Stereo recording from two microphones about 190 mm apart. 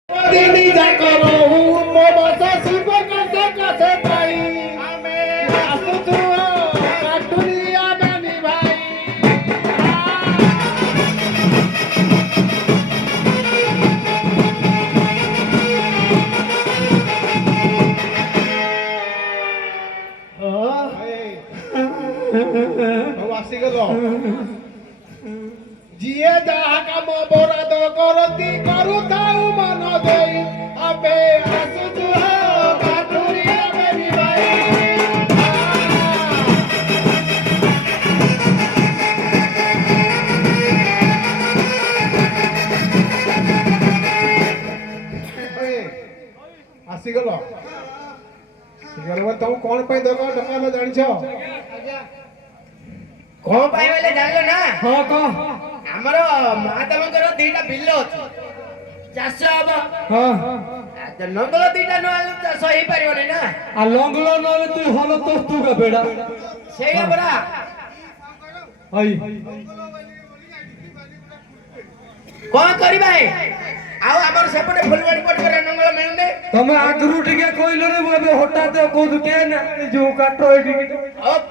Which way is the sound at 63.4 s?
25° left (ahead or behind).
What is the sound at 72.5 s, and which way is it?
A man's voice, 25° left (ahead or behind).